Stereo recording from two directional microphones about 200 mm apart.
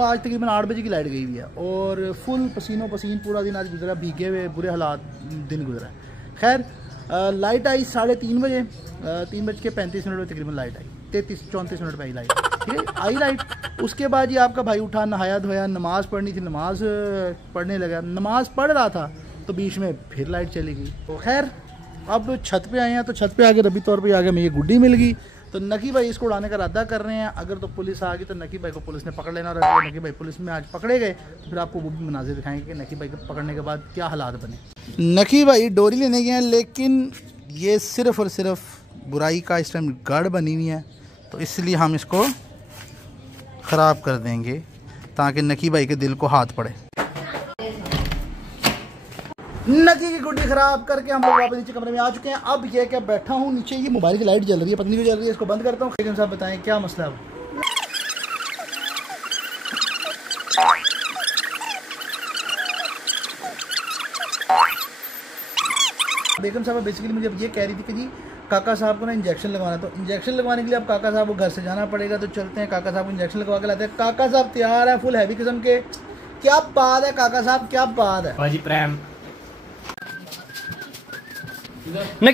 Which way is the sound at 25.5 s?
5° right (ahead or behind).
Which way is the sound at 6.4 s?
10° right (ahead or behind).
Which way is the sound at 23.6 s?
15° right (ahead or behind).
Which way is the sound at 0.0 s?
10° right (ahead or behind).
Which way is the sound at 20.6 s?
10° right (ahead or behind).